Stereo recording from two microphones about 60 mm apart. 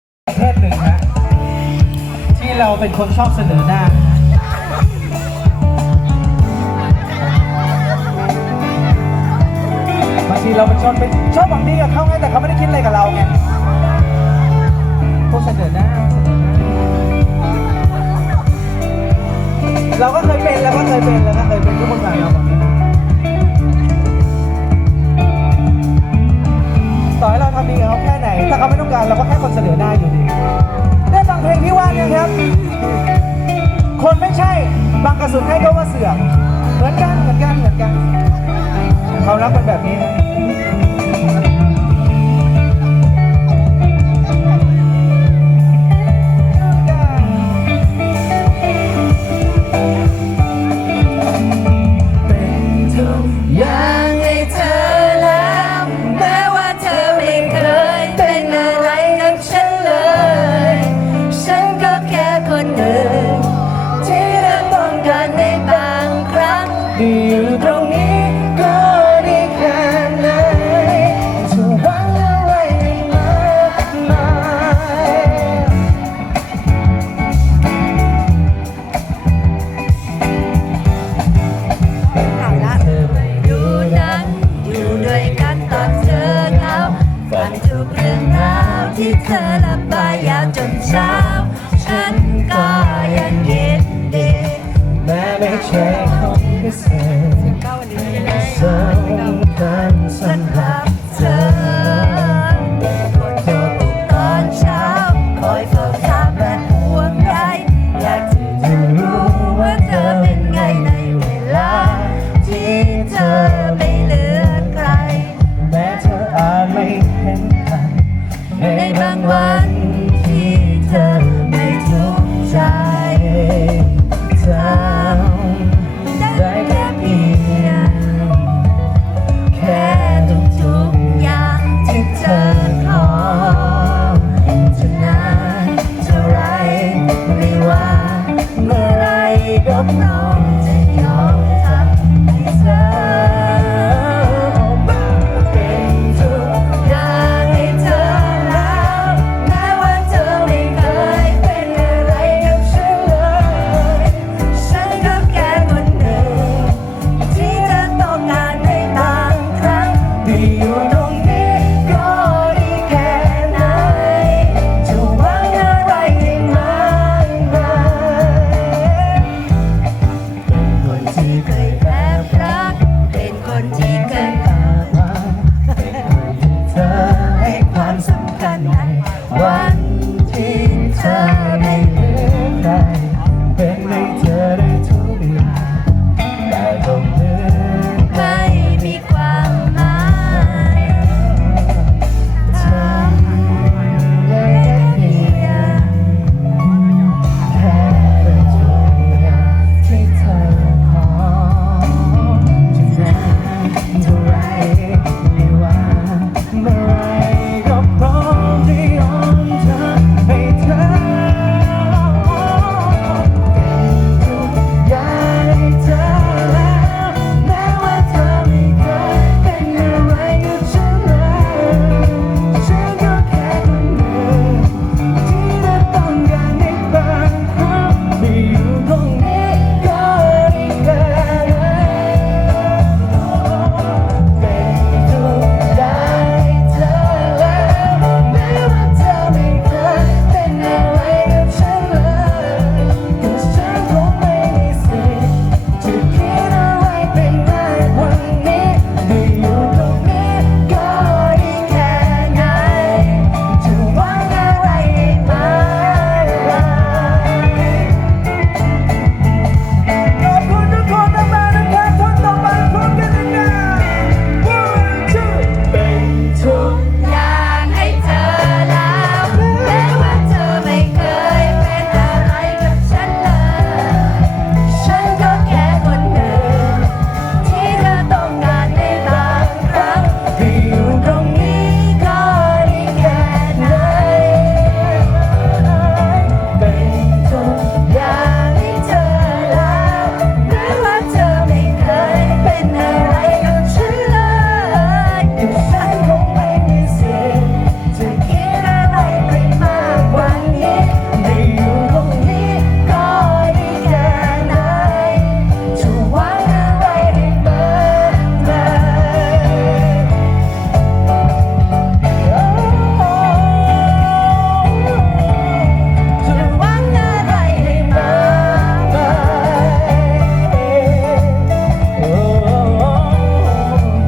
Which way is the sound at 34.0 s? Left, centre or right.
Right.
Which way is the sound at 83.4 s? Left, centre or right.
Right.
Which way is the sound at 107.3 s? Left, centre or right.
Right.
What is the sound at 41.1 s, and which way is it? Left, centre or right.
Music, right.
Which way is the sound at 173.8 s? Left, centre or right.
Right.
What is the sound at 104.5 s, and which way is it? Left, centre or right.
Music, right.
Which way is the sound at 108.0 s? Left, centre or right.
Centre.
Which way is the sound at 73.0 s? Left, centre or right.
Right.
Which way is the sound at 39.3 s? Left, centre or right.
Right.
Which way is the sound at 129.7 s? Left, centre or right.
Right.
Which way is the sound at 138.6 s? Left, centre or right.
Right.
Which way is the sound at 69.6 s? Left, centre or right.
Right.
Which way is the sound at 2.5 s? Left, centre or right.
Right.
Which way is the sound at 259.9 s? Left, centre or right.
Centre.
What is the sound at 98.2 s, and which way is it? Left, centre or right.
Music, right.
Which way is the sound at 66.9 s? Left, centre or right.
Right.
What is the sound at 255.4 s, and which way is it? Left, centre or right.
Music, right.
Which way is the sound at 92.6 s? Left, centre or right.
Right.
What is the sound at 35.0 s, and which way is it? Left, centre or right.
Speech, right.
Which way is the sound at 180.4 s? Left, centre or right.
Right.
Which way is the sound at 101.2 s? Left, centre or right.
Right.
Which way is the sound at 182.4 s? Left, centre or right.
Right.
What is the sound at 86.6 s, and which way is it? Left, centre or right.
Music, centre.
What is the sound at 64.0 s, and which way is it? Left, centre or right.
Music, right.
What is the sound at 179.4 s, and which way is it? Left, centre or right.
Music, right.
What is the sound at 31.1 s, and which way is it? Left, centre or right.
Music, right.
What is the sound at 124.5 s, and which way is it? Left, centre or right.
Music, right.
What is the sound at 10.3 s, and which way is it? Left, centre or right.
Music, right.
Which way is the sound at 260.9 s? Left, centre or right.
Right.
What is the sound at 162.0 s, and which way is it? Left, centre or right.
Music, centre.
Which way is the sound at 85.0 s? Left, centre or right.
Right.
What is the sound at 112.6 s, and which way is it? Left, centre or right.
Music, right.